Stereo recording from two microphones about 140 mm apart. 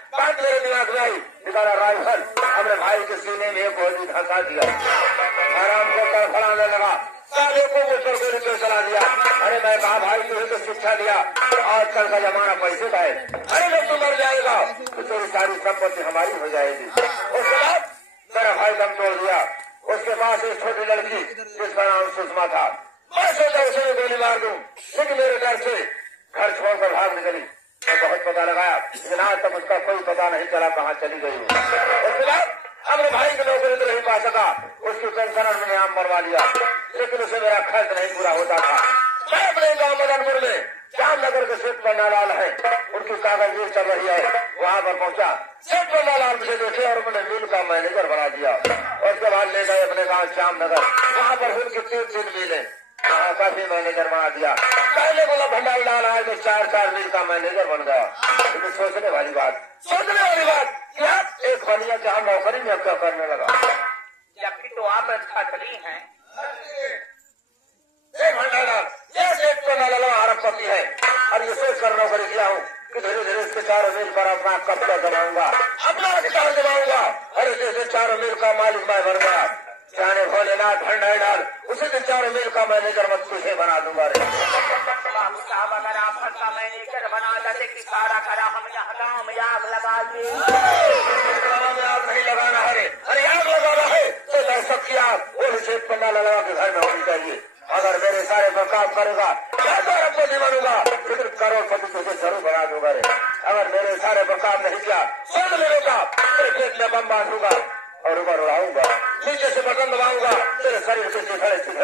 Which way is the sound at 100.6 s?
15° left (ahead or behind).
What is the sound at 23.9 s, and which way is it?
A man's voice, 15° left (ahead or behind).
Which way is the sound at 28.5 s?
15° left (ahead or behind).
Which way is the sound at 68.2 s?
15° left (ahead or behind).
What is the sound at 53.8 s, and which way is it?
A man's voice, 15° left (ahead or behind).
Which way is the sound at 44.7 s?
15° left (ahead or behind).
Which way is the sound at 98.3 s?
15° left (ahead or behind).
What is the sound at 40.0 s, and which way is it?
A man's voice, 15° left (ahead or behind).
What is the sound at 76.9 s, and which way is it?
A man's voice, 10° left (ahead or behind).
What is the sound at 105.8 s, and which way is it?
Music, 15° left (ahead or behind).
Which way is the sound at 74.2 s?
15° left (ahead or behind).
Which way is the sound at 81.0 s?
15° left (ahead or behind).